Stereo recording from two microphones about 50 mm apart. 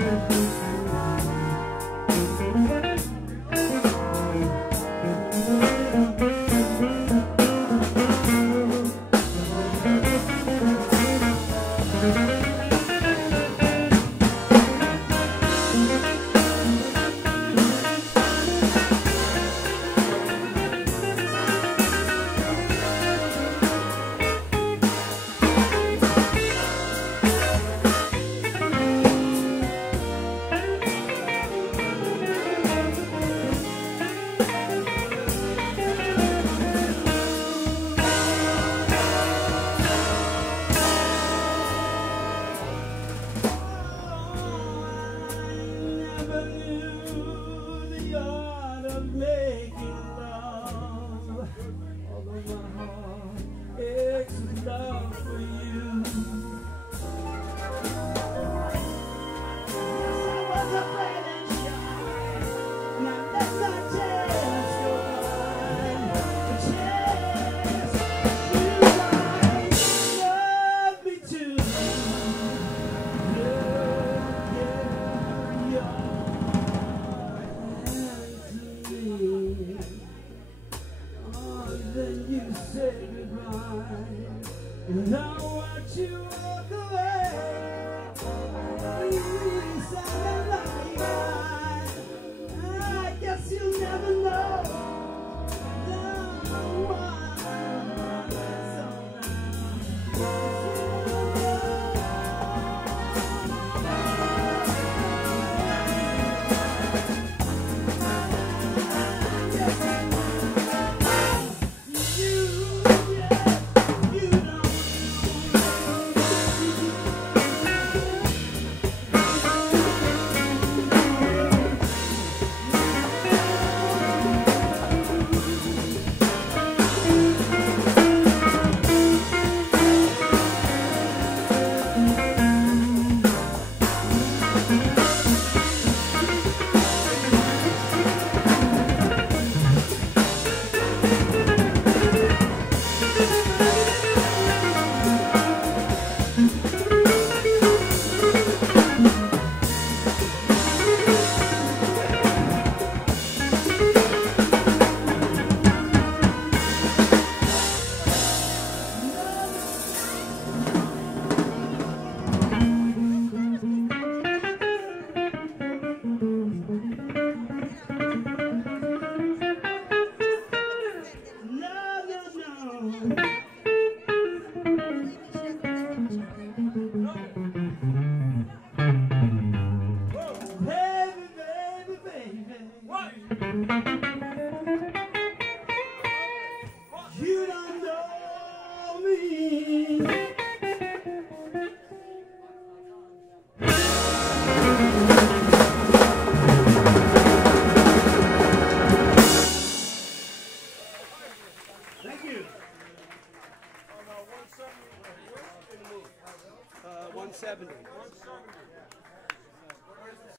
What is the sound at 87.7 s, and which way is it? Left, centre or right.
Music, left.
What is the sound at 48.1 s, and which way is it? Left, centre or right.
Music, left.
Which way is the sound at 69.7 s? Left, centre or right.
Left.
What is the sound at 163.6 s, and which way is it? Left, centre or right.
Music, left.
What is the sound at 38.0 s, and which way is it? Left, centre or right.
Music, left.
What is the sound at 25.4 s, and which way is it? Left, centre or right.
Music, left.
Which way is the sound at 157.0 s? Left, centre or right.
Left.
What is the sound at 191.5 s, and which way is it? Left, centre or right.
Music, centre.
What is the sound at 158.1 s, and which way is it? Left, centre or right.
Music, left.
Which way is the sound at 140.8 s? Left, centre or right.
Left.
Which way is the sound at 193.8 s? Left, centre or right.
Left.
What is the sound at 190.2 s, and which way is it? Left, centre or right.
Music, left.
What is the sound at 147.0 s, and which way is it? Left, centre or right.
Music, left.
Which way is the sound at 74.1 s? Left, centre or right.
Left.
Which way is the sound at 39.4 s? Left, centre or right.
Left.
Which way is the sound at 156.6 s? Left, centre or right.
Left.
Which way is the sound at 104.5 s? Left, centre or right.
Left.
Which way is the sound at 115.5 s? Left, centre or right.
Left.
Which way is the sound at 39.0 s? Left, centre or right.
Left.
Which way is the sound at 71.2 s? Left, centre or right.
Left.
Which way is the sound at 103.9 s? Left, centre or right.
Left.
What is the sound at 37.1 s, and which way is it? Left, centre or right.
Music, left.